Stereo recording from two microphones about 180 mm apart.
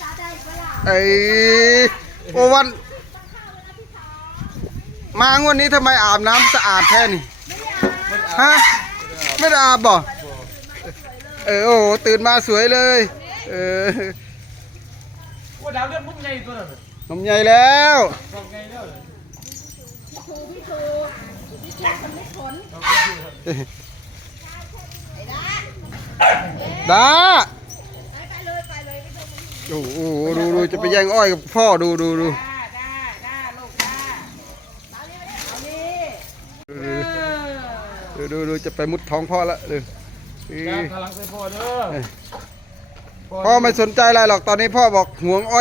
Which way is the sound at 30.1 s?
10° left (ahead or behind).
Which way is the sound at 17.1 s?
5° right (ahead or behind).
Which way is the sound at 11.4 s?
20° right (ahead or behind).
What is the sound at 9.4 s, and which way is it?
Speech, 25° right (ahead or behind).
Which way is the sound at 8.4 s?
15° right (ahead or behind).